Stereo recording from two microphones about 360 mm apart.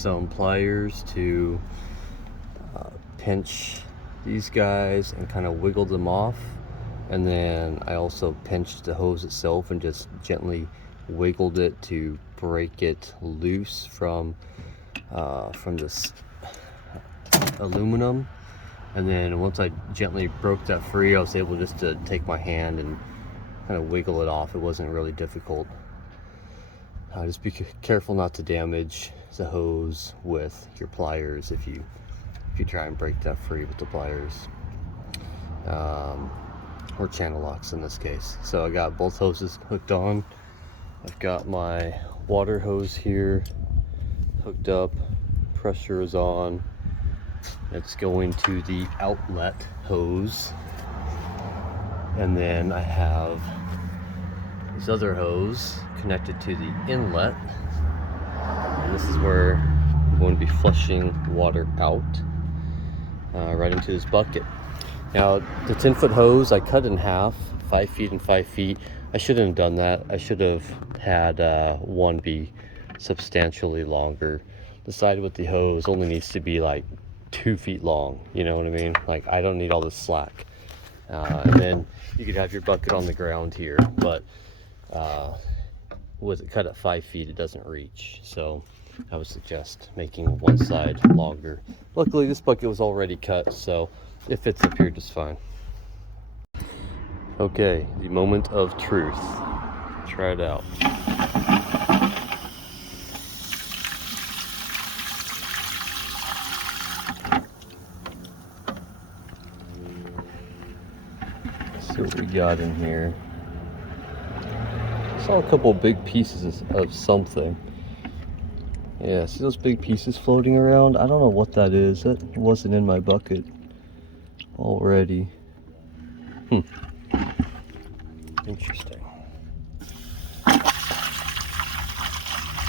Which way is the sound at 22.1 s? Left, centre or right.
Centre.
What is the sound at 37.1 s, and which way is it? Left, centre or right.
Speech, centre.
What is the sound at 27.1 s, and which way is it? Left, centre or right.
Speech, centre.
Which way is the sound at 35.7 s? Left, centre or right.
Centre.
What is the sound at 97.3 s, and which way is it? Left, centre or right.
Speech, centre.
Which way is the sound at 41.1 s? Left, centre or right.
Centre.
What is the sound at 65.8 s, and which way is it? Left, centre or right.
Speech, centre.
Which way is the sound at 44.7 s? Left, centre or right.
Centre.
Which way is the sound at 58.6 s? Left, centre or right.
Centre.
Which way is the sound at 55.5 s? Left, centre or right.
Centre.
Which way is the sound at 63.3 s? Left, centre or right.
Centre.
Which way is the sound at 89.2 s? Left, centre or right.
Centre.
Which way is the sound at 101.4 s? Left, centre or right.
Centre.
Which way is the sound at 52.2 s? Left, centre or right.
Centre.